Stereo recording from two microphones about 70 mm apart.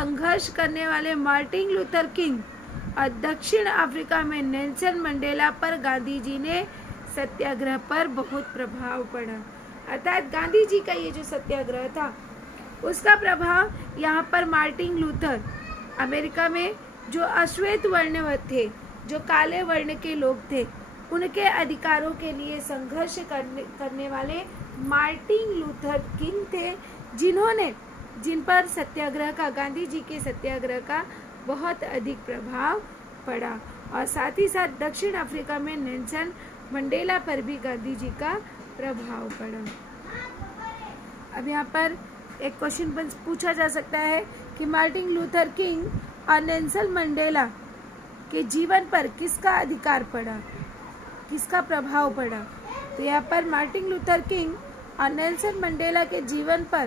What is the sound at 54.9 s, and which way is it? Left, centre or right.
A woman's voice, right.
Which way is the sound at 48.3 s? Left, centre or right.
Right.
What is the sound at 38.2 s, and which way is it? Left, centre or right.
Speech, centre.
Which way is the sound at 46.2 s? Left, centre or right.
Right.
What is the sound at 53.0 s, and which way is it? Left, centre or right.
A woman's voice, right.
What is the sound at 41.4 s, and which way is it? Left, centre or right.
A woman's voice, right.